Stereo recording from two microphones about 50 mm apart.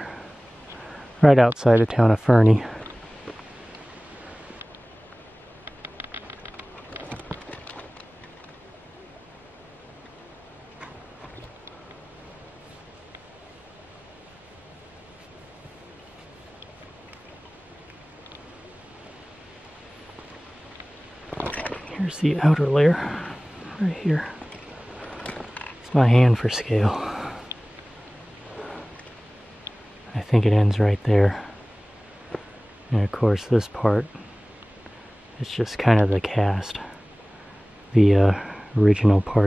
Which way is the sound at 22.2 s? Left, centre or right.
Centre.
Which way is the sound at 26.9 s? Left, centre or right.
Centre.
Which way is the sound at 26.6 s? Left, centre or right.
Centre.